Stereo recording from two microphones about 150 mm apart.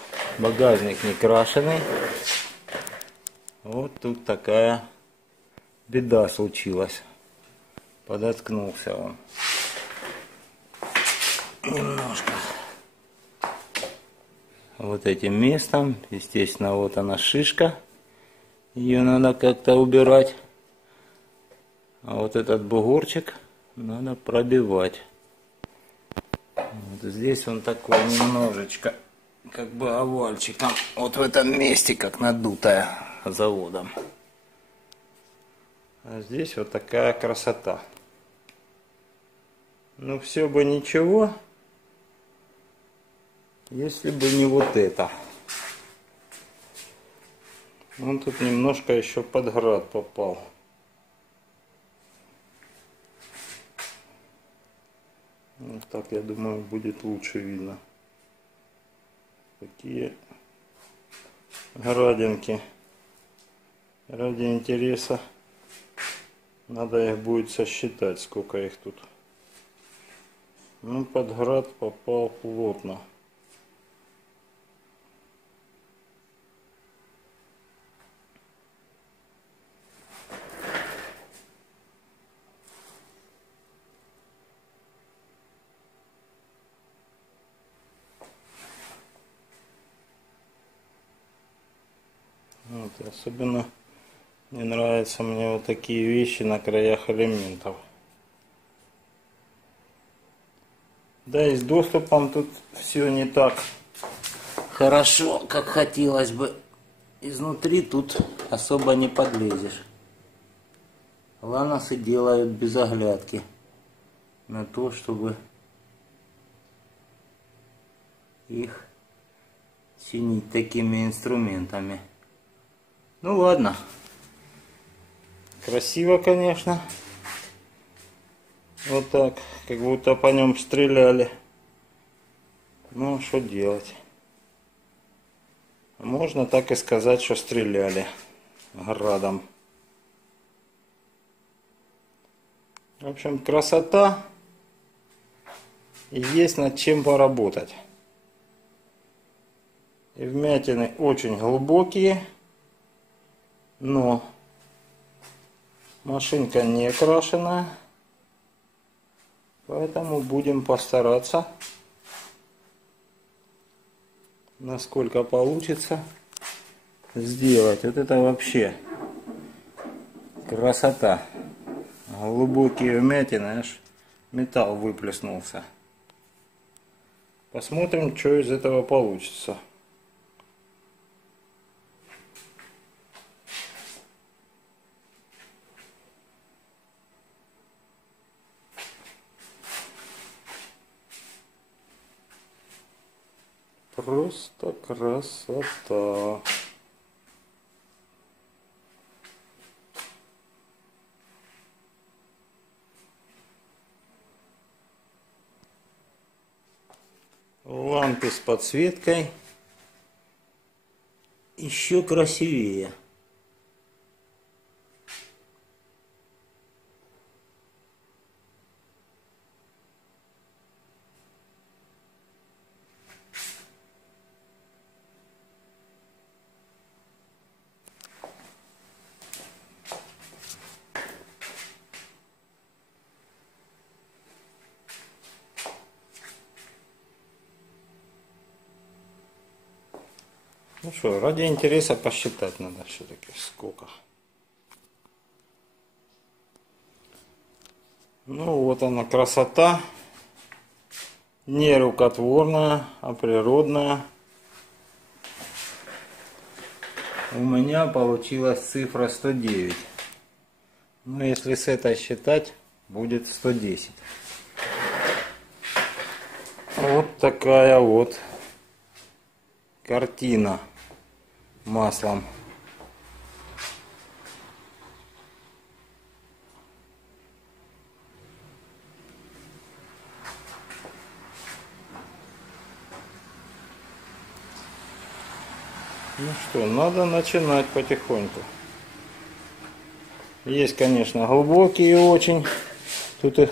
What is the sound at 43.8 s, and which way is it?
Speech, 15° left (ahead or behind).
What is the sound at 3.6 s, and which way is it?
Speech, centre (ahead or behind).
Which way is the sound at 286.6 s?
Centre (ahead or behind).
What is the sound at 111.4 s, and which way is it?
Speech, 25° left (ahead or behind).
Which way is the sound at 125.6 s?
Centre (ahead or behind).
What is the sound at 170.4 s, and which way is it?
Speech, 15° left (ahead or behind).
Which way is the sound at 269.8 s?
5° right (ahead or behind).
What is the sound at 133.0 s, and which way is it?
Speech, 5° left (ahead or behind).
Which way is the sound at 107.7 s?
25° left (ahead or behind).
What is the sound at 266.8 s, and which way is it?
Speech, 10° right (ahead or behind).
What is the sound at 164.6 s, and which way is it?
Speech, 5° left (ahead or behind).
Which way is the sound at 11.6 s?
10° left (ahead or behind).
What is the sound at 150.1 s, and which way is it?
Speech, 5° left (ahead or behind).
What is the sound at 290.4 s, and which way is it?
Speech, centre (ahead or behind).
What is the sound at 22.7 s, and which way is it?
Speech, 5° left (ahead or behind).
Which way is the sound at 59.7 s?
5° left (ahead or behind).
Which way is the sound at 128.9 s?
5° left (ahead or behind).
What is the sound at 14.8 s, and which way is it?
Speech, 5° left (ahead or behind).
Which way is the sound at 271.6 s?
Centre (ahead or behind).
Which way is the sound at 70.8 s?
Centre (ahead or behind).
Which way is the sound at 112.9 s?
25° left (ahead or behind).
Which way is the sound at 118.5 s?
15° left (ahead or behind).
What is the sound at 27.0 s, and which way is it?
Speech, 20° left (ahead or behind).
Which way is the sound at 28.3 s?
10° right (ahead or behind).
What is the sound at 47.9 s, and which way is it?
Speech, 5° left (ahead or behind).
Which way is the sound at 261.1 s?
5° left (ahead or behind).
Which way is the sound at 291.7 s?
30° left (ahead or behind).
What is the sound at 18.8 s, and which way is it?
Speech, 5° left (ahead or behind).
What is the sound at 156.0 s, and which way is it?
Speech, 10° left (ahead or behind).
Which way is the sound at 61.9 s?
Centre (ahead or behind).